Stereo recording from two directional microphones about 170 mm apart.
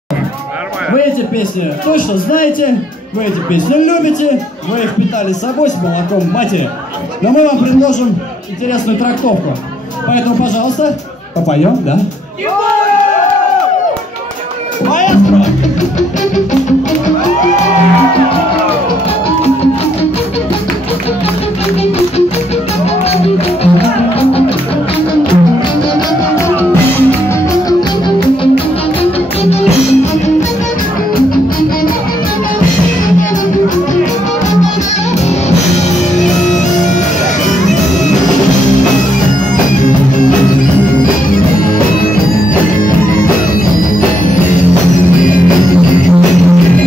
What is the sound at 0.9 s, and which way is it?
A man's voice, 55° left (ahead or behind).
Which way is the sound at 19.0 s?
35° left (ahead or behind).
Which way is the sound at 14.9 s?
45° left (ahead or behind).